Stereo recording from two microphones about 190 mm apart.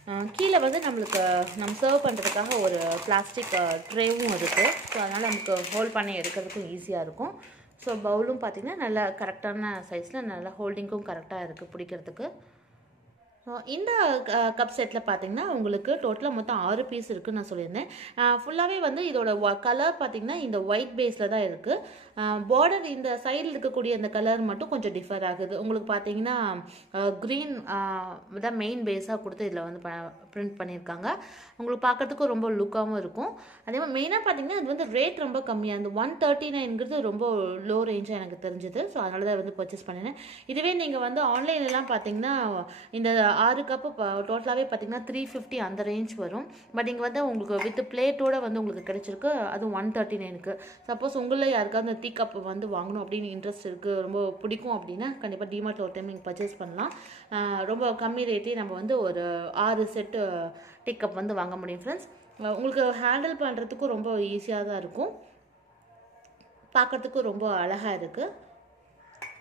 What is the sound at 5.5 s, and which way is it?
Speech, 10° right (ahead or behind).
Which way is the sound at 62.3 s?
30° right (ahead or behind).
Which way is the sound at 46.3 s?
Centre (ahead or behind).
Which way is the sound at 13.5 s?
25° right (ahead or behind).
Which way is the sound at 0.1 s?
30° right (ahead or behind).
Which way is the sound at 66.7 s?
35° right (ahead or behind).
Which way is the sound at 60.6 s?
5° right (ahead or behind).